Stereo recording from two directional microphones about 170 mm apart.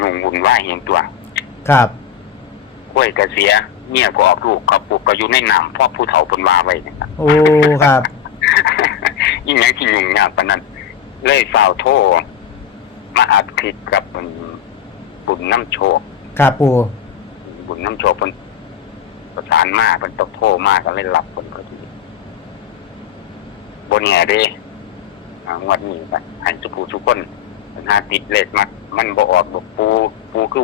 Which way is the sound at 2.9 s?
90° left.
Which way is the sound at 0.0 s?
90° left.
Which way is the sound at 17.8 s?
90° left.